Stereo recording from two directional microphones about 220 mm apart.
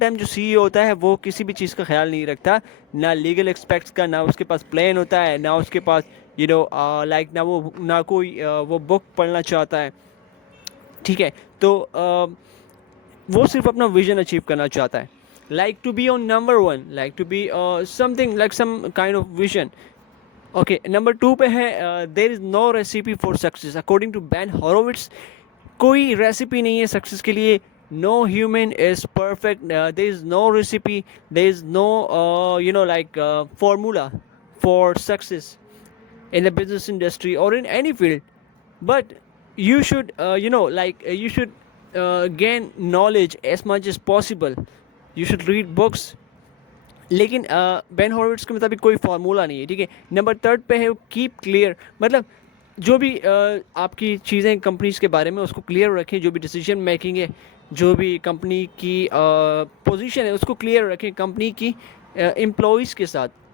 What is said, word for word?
Time जो सी ई ओ होता है वो किसी भी चीज़ का ख्याल नहीं रखता, ना लीगल एक्सपेक्ट्स का, ना उसके पास प्लान होता है, ना उसके पास यू नो लाइक ना वो ना कोई uh, वो बुक पढ़ना चाहता है, ठीक है। तो uh, वो सिर्फ अपना विजन अचीव करना चाहता है, like to be on number one, like to be something like some kind of vision. Okay, number two पे है there is no recipe for success according to Ben Horowitz. कोई recipe नहीं है success के लिए। No human is perfect, there is no recipe, there is no you know like formula for success in the business industry or in any field, but you should uh, you know like uh, you should uh, gain knowledge as much as possible, you should read books, लेकिन Ben Horowitz के मुताबिक कोई formula नहीं है, ठीक है। Number third पे है कीप क्लियर, मतलब जो भी uh, आपकी चीज़ें कंपनीज के बारे में उसको क्लियर रखें, जो भी डिसीजन मेकिंग है, जो भी कंपनी की पोजीशन uh, है उसको क्लियर रखें कंपनी की एम्प्लॉइज़ uh, के साथ,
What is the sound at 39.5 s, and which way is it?
Speech, 55° left (ahead or behind).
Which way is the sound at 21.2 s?
50° left (ahead or behind).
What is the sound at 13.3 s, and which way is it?
Speech, 55° left (ahead or behind).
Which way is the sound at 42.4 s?
55° left (ahead or behind).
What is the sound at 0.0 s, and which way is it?
Speech, 50° left (ahead or behind).